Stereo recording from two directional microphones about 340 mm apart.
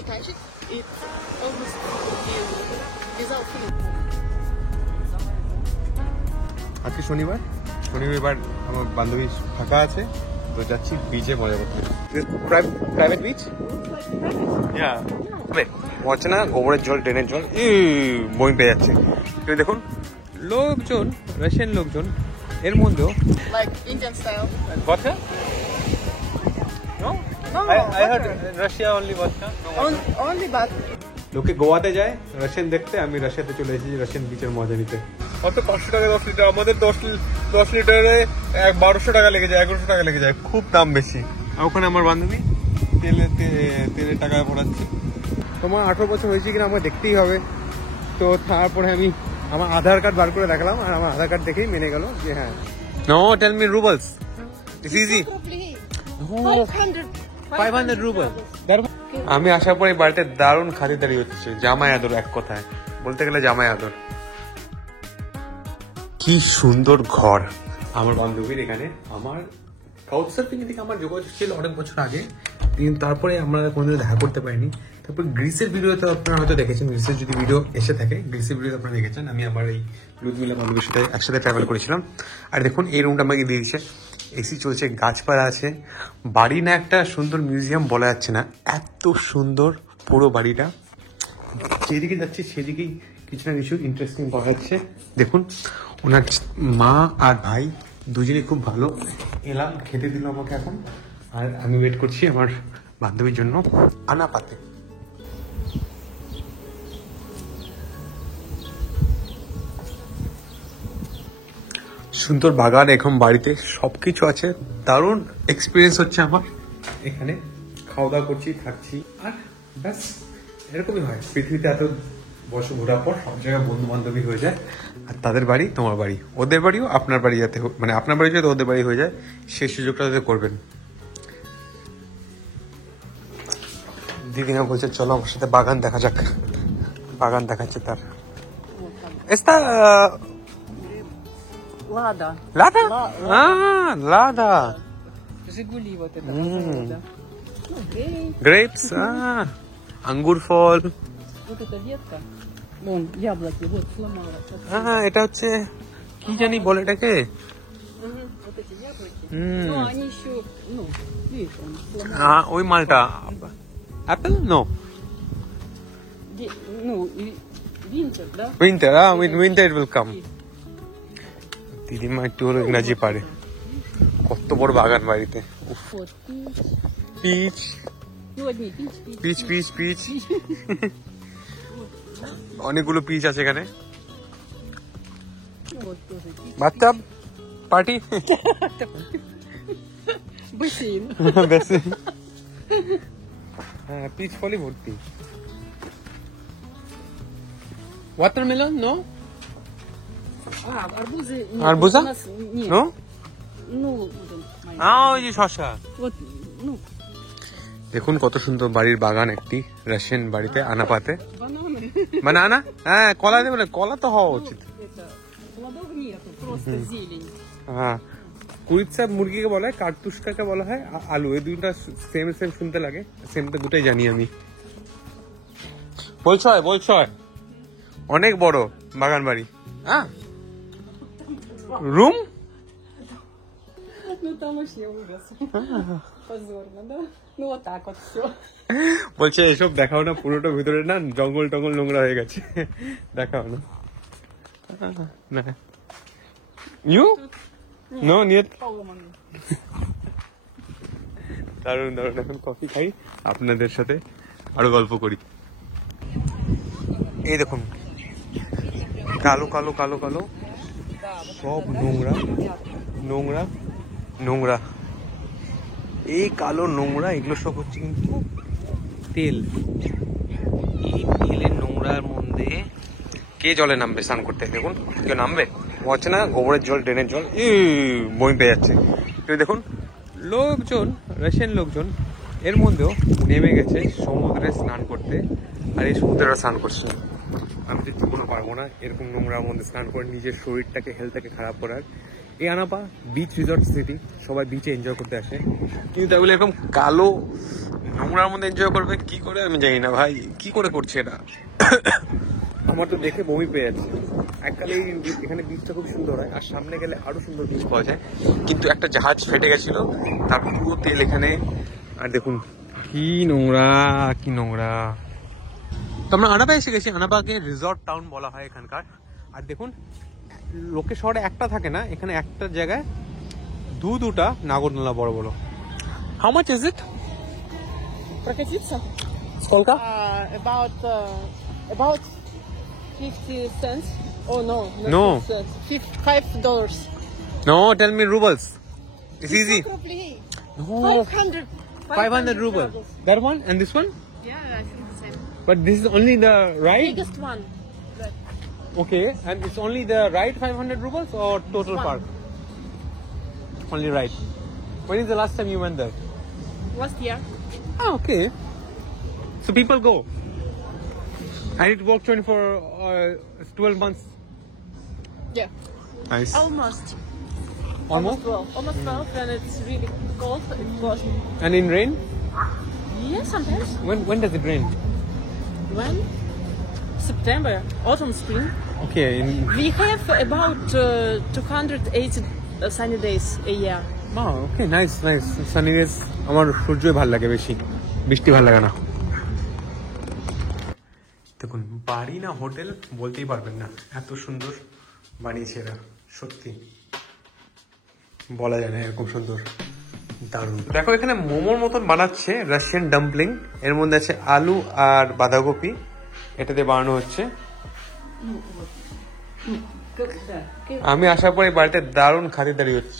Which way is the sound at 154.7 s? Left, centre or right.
Centre.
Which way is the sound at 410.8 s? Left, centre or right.
Centre.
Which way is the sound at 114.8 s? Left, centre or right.
Centre.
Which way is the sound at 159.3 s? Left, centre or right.
Centre.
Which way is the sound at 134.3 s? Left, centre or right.
Centre.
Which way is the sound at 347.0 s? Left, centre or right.
Centre.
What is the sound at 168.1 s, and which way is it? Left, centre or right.
Speech, centre.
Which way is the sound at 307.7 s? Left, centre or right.
Right.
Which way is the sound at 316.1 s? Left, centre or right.
Centre.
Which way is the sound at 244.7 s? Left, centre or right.
Right.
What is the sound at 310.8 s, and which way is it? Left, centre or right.
A man's voice, centre.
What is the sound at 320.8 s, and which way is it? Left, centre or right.
A man's voice, centre.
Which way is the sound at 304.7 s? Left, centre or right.
Centre.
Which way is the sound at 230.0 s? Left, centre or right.
Centre.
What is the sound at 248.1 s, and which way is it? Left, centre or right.
Speech, right.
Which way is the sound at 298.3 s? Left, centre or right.
Centre.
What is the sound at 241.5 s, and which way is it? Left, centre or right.
Speech, centre.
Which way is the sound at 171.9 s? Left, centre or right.
Centre.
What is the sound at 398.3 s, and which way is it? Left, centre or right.
A man's voice, centre.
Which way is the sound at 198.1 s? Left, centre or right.
Centre.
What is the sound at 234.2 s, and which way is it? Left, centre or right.
Speech, centre.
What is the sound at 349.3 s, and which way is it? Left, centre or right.
Speech, centre.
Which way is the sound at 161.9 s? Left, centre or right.
Centre.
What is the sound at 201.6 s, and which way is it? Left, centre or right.
A woman's voice, centre.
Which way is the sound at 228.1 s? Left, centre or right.
Centre.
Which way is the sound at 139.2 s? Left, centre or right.
Centre.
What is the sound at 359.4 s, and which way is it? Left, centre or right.
Speech, right.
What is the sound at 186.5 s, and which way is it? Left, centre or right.
A woman's voice, centre.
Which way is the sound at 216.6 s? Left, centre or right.
Centre.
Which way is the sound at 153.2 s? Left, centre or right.
Centre.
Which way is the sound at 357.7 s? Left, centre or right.
Centre.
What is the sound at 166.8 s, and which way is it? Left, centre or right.
Speech, centre.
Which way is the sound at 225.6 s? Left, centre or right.
Centre.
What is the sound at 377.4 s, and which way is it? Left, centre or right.
Speech, centre.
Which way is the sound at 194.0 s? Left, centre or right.
Right.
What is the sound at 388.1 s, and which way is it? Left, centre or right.
A man's voice, right.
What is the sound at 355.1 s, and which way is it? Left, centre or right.
Speech, centre.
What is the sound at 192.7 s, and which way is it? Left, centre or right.
Music, right.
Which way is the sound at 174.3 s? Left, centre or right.
Centre.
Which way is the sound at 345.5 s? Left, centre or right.
Right.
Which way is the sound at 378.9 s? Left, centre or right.
Centre.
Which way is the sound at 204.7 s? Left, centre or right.
Centre.